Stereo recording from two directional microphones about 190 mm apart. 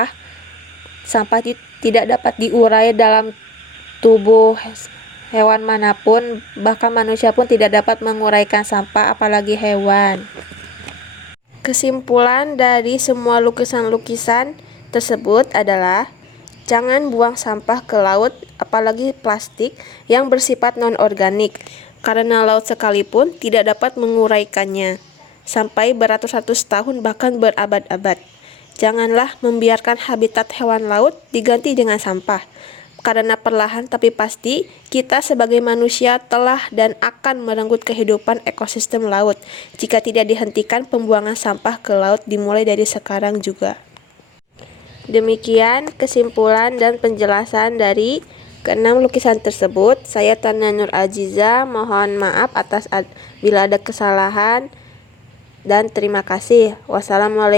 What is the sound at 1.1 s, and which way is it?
Speech, 50° left (ahead or behind).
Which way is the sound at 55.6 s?
20° left (ahead or behind).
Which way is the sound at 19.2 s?
20° left (ahead or behind).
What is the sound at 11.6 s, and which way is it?
Speech, 25° left (ahead or behind).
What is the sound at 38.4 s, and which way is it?
A woman's voice, 30° left (ahead or behind).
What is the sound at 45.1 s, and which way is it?
A woman's voice, 25° left (ahead or behind).